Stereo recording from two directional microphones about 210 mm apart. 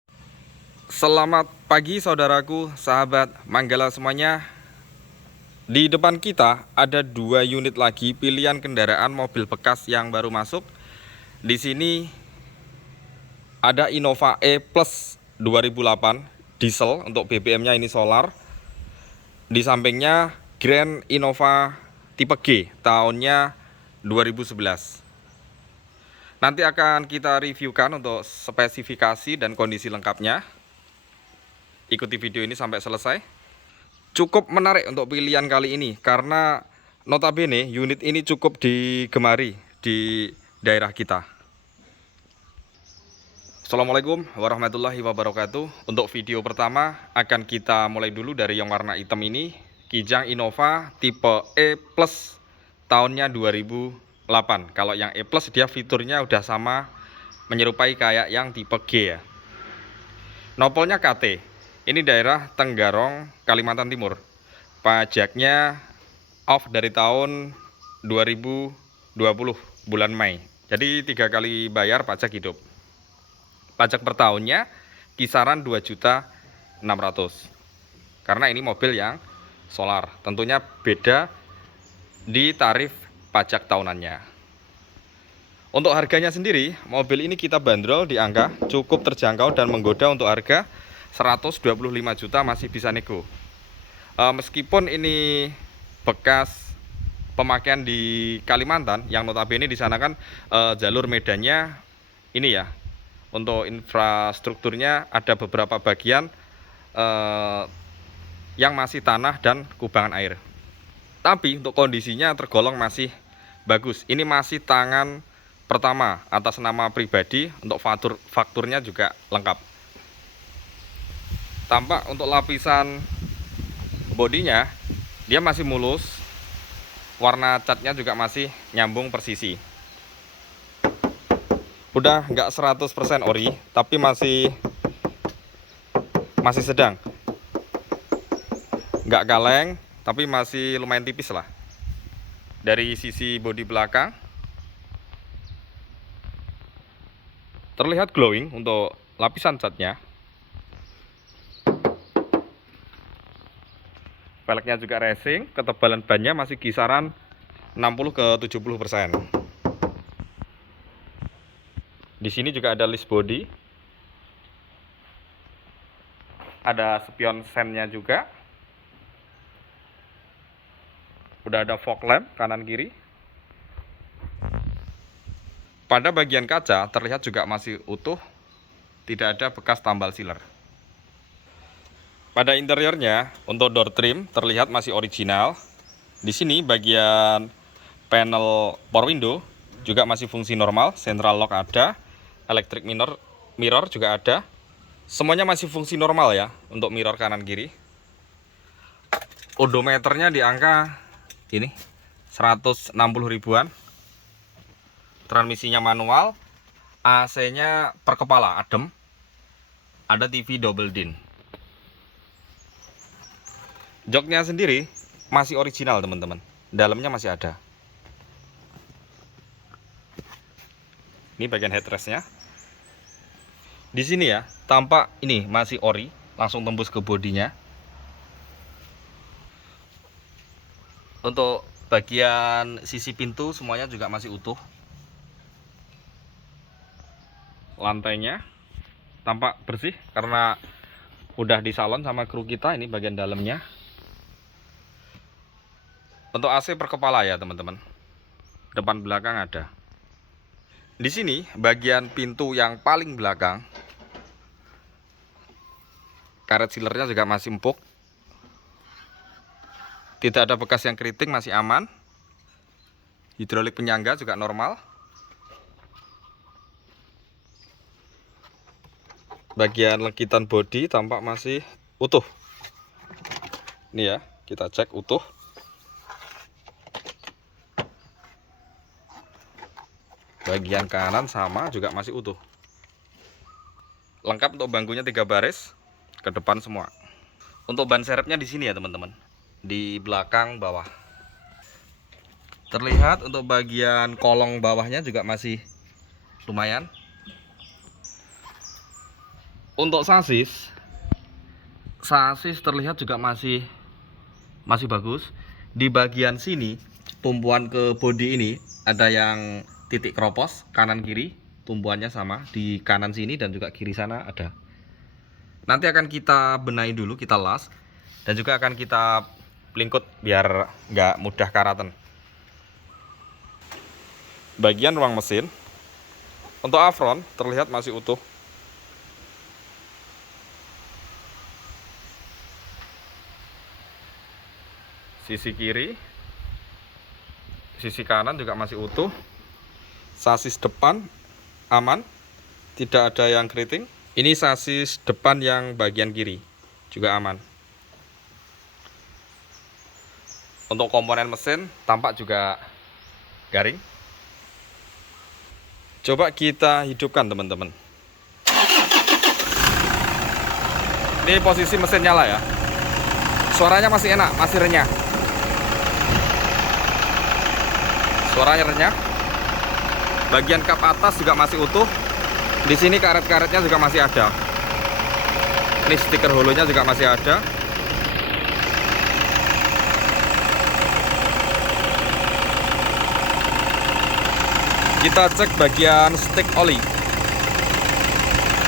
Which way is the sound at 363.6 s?
5° right (ahead or behind).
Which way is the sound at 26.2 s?
5° right (ahead or behind).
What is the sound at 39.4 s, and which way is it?
Speech, centre (ahead or behind).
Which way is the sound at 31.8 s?
5° right (ahead or behind).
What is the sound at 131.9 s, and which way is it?
Speech, 5° right (ahead or behind).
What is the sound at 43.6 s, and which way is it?
Speech, 5° right (ahead or behind).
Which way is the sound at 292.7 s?
5° left (ahead or behind).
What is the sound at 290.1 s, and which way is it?
Speech, 35° left (ahead or behind).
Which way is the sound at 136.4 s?
5° right (ahead or behind).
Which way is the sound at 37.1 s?
Centre (ahead or behind).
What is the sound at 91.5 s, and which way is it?
A man's voice, 5° right (ahead or behind).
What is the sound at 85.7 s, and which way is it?
A man's voice, 5° right (ahead or behind).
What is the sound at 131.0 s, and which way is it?
Knock, 35° right (ahead or behind).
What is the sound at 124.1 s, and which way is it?
Speech, 10° right (ahead or behind).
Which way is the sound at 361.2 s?
5° right (ahead or behind).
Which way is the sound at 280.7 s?
Centre (ahead or behind).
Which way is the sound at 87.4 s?
30° left (ahead or behind).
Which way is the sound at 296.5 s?
5° right (ahead or behind).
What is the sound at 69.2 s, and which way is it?
Speech, 5° right (ahead or behind).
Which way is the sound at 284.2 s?
5° right (ahead or behind).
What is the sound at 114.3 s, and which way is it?
Speech, 5° right (ahead or behind).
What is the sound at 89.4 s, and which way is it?
Speech, 5° right (ahead or behind).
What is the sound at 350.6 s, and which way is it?
Speech, 5° right (ahead or behind).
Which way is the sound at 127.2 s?
5° right (ahead or behind).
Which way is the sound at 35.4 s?
Centre (ahead or behind).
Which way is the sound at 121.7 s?
5° right (ahead or behind).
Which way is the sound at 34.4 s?
50° left (ahead or behind).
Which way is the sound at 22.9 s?
Centre (ahead or behind).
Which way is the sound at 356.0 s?
5° right (ahead or behind).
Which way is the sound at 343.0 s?
5° right (ahead or behind).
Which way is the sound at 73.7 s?
5° right (ahead or behind).